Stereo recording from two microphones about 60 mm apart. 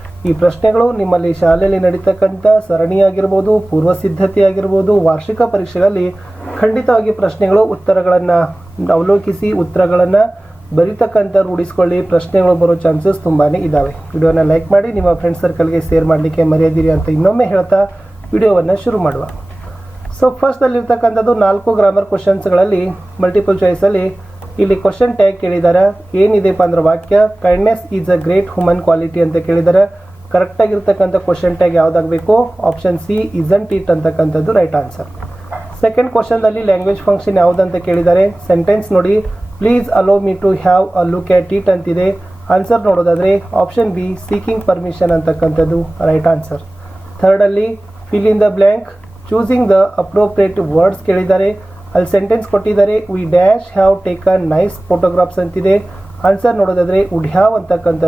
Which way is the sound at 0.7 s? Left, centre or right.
Centre.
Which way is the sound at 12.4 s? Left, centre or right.
Centre.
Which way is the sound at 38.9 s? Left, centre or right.
Centre.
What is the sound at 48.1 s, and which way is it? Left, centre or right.
Speech, centre.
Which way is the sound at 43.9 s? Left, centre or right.
Left.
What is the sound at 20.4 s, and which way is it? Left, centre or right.
Speech, centre.